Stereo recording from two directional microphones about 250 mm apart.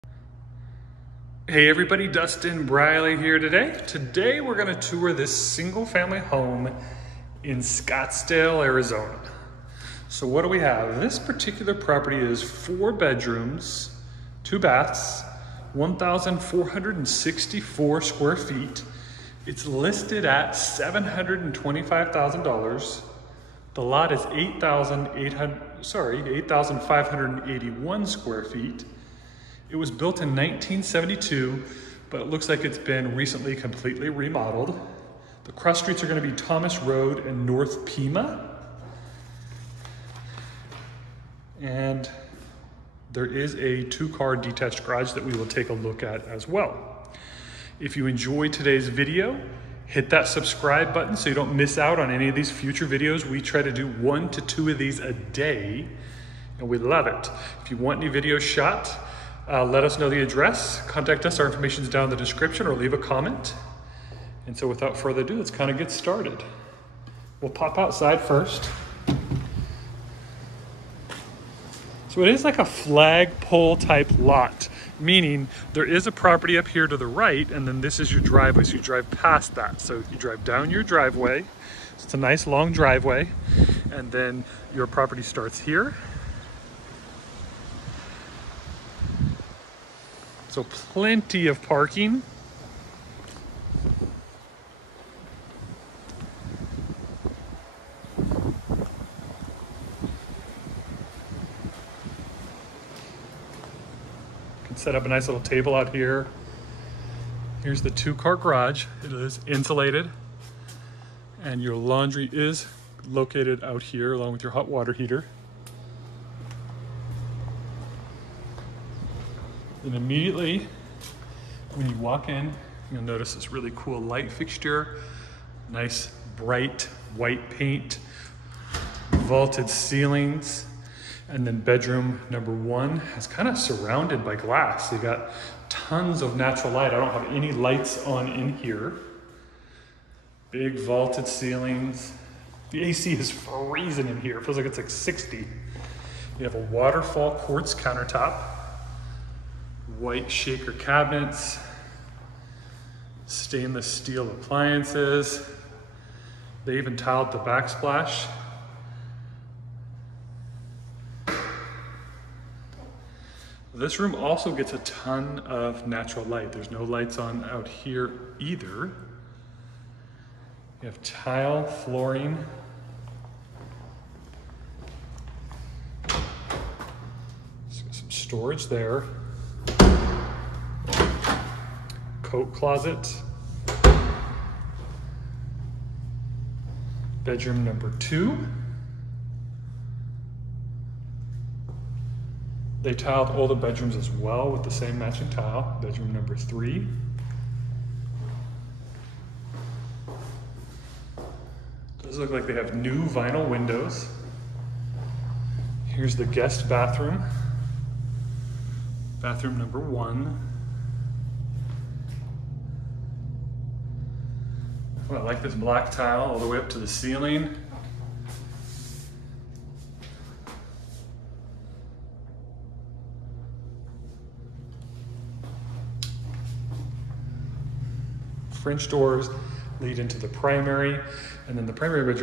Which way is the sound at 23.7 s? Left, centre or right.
Centre.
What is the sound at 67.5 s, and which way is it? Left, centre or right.
Speech, centre.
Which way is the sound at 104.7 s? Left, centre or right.
Centre.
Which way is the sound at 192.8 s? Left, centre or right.
Centre.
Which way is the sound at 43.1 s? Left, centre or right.
Centre.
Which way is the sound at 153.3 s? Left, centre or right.
Centre.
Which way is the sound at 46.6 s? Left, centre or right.
Centre.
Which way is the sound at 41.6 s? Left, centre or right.
Centre.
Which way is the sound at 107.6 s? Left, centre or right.
Centre.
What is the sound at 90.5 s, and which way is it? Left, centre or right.
Speech, centre.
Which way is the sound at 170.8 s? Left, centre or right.
Centre.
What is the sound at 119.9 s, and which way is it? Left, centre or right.
Speech, centre.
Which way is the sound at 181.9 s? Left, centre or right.
Centre.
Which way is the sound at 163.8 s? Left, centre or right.
Centre.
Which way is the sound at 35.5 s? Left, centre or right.
Centre.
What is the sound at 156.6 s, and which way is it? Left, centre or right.
Speech, centre.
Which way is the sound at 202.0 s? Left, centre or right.
Centre.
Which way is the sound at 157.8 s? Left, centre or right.
Centre.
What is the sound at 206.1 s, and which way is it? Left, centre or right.
Speech, centre.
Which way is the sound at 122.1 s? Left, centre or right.
Centre.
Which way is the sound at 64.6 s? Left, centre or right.
Centre.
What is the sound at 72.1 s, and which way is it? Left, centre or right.
Speech, centre.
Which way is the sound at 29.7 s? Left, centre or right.
Centre.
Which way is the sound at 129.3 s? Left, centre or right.
Centre.